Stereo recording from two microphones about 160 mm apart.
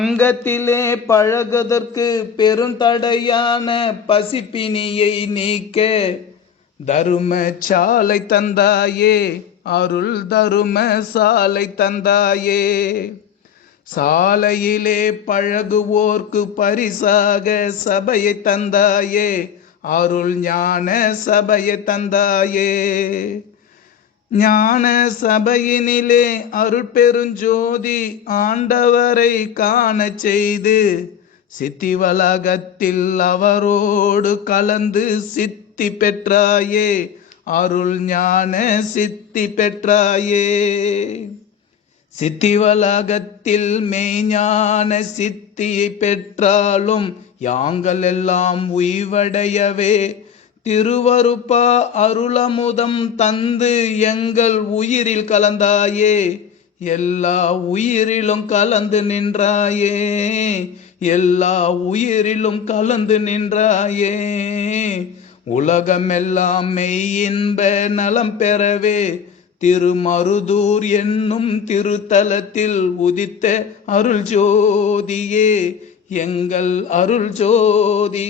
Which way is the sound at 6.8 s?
45° left (ahead or behind).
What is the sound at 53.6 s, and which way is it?
Mantra, 45° left (ahead or behind).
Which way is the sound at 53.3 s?
30° left (ahead or behind).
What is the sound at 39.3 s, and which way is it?
Mantra, 55° left (ahead or behind).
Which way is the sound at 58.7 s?
45° left (ahead or behind).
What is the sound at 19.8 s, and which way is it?
Mantra, 60° left (ahead or behind).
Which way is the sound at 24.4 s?
60° left (ahead or behind).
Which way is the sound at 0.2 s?
10° left (ahead or behind).